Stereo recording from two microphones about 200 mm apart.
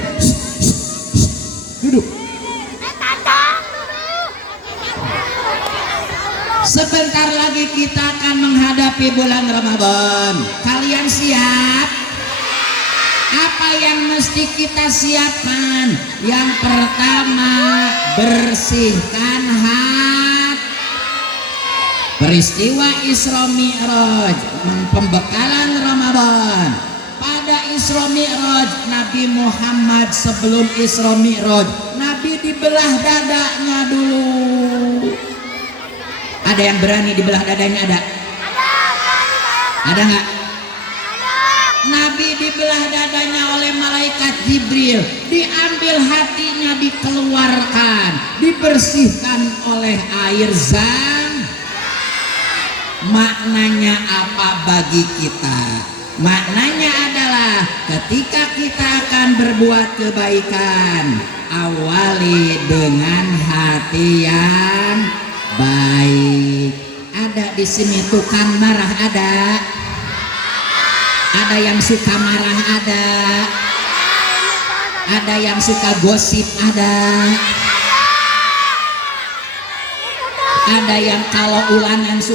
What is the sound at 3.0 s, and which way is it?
Children playing, 10° left (ahead or behind).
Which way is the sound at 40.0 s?
55° left (ahead or behind).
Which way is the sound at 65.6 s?
55° left (ahead or behind).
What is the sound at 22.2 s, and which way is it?
Speech, 50° left (ahead or behind).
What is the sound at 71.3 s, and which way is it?
A woman's voice, 50° left (ahead or behind).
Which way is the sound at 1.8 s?
50° left (ahead or behind).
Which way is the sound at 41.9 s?
50° left (ahead or behind).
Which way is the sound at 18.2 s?
50° left (ahead or behind).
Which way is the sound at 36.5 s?
50° left (ahead or behind).